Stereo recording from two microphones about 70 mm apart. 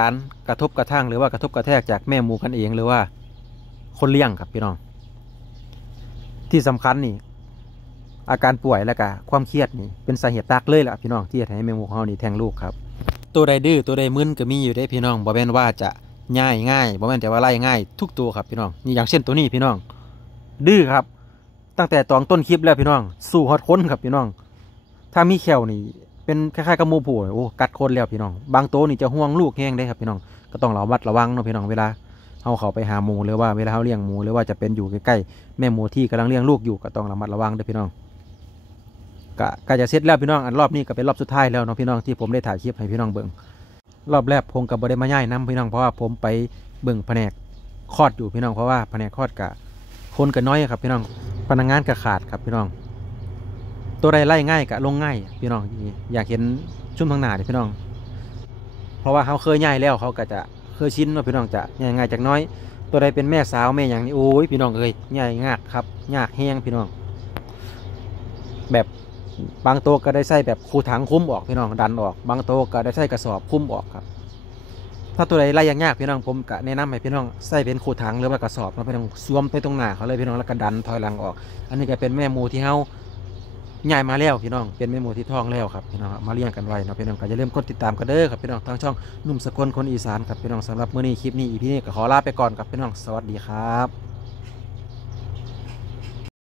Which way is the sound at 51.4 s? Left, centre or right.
Left.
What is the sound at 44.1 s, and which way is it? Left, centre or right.
Speech, left.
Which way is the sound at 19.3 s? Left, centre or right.
Left.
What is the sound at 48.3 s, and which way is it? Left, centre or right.
Speech, left.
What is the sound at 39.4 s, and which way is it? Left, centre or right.
Speech, left.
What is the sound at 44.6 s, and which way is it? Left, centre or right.
Speech, left.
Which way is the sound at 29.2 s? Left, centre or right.
Centre.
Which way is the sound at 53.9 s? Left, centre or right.
Left.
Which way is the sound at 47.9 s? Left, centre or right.
Left.